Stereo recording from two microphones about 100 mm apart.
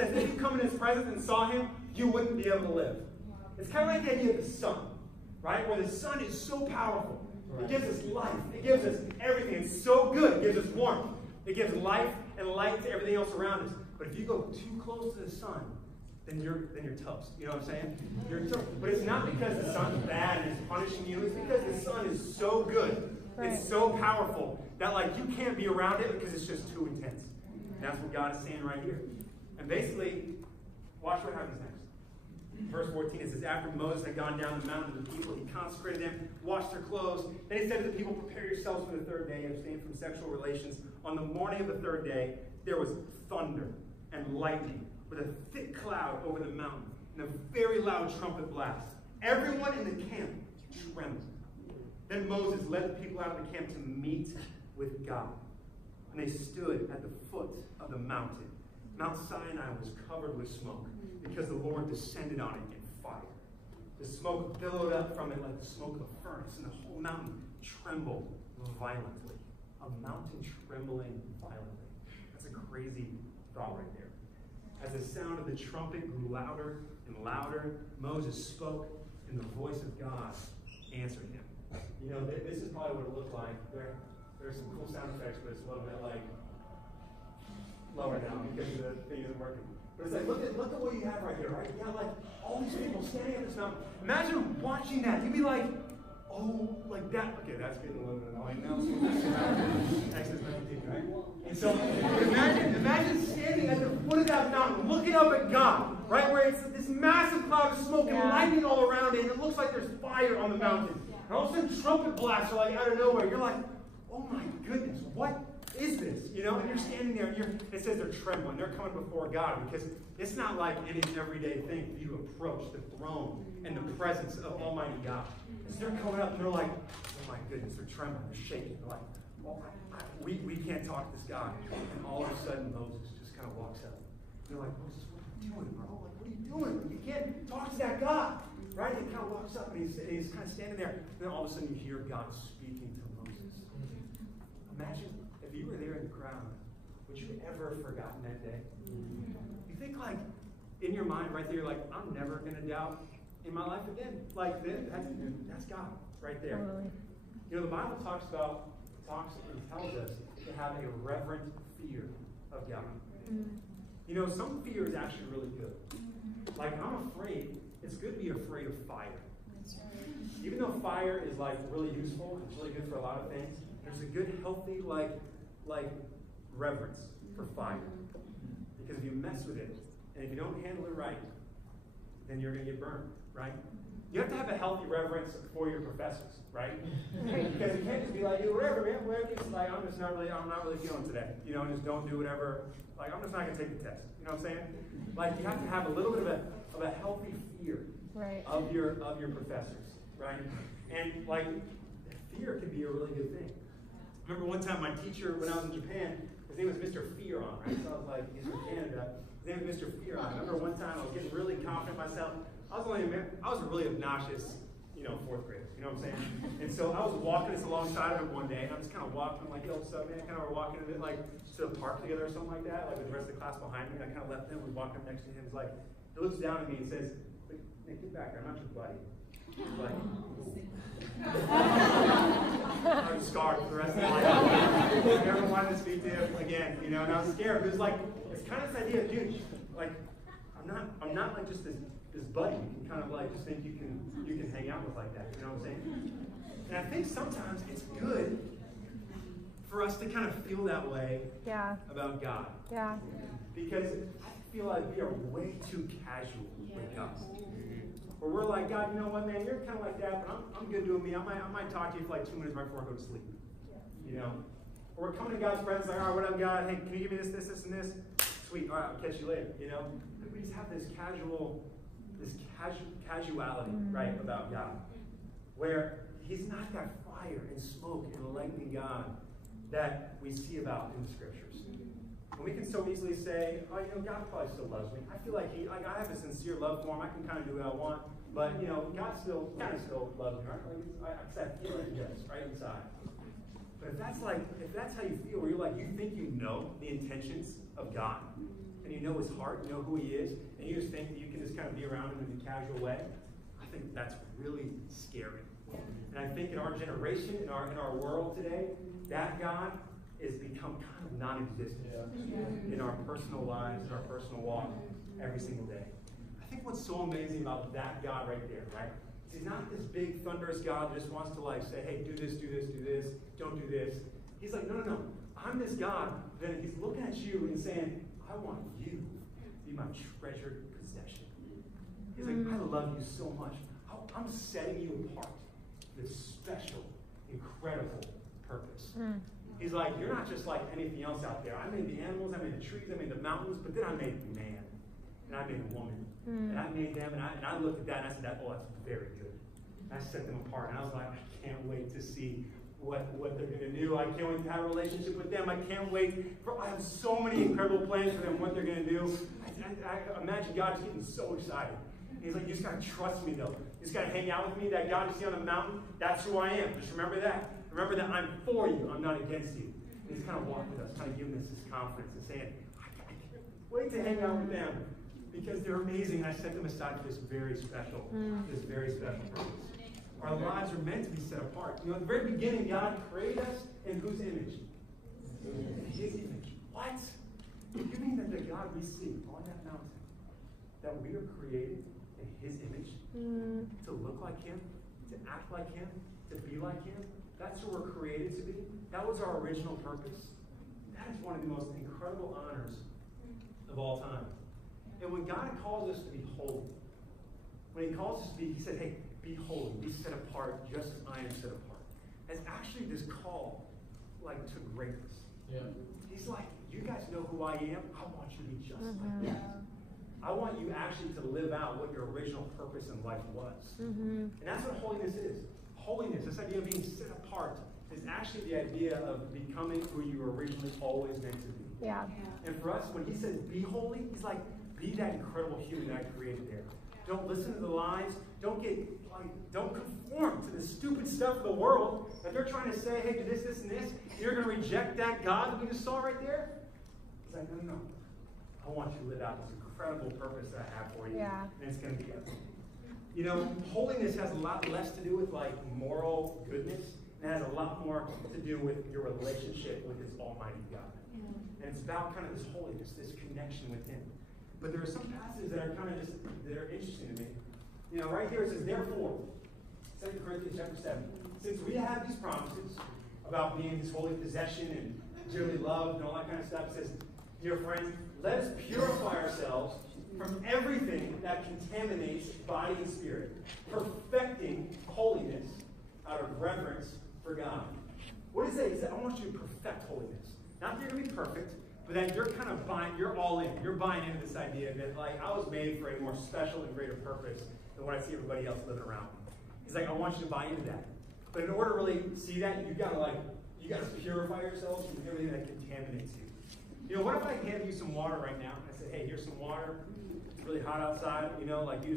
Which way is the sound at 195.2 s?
15° left (ahead or behind).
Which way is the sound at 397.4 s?
15° left (ahead or behind).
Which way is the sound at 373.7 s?
15° left (ahead or behind).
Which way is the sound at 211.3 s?
10° left (ahead or behind).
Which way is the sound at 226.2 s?
15° left (ahead or behind).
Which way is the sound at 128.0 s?
10° left (ahead or behind).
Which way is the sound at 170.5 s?
10° left (ahead or behind).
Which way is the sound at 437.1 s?
10° left (ahead or behind).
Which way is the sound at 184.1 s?
5° left (ahead or behind).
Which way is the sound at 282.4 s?
15° left (ahead or behind).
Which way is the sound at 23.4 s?
15° left (ahead or behind).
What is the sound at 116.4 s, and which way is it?
A man's voice, 15° left (ahead or behind).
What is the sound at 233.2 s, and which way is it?
A man's voice, 10° left (ahead or behind).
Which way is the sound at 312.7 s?
Centre (ahead or behind).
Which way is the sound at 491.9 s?
5° left (ahead or behind).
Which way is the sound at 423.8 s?
Centre (ahead or behind).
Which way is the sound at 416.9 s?
10° left (ahead or behind).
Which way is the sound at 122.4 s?
Centre (ahead or behind).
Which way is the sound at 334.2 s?
Centre (ahead or behind).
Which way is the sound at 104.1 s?
15° left (ahead or behind).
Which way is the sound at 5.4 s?
5° left (ahead or behind).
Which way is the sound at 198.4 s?
10° left (ahead or behind).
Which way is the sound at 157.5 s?
5° left (ahead or behind).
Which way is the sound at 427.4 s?
5° right (ahead or behind).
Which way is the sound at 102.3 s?
5° left (ahead or behind).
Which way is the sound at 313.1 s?
15° left (ahead or behind).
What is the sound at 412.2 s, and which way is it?
A man's voice, 15° left (ahead or behind).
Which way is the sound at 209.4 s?
20° left (ahead or behind).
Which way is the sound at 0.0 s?
10° left (ahead or behind).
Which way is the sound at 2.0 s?
10° left (ahead or behind).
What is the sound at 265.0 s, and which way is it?
A man's voice, 5° left (ahead or behind).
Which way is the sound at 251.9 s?
Centre (ahead or behind).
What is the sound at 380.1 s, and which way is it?
Speech, centre (ahead or behind).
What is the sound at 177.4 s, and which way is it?
A man's voice, centre (ahead or behind).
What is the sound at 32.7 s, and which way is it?
A man's voice, 15° left (ahead or behind).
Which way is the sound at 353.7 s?
10° left (ahead or behind).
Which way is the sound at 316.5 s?
5° left (ahead or behind).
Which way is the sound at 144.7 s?
15° left (ahead or behind).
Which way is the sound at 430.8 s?
15° left (ahead or behind).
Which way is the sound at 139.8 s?
15° left (ahead or behind).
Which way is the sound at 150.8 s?
5° left (ahead or behind).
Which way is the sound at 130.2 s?
15° left (ahead or behind).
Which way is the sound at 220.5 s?
10° left (ahead or behind).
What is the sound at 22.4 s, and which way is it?
A man's voice, 15° left (ahead or behind).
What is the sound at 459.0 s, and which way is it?
A man's voice, 15° left (ahead or behind).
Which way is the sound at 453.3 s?
Centre (ahead or behind).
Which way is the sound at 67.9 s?
5° left (ahead or behind).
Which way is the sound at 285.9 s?
10° left (ahead or behind).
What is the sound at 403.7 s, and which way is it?
A man's voice, 5° left (ahead or behind).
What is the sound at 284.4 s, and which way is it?
A man's voice, 10° left (ahead or behind).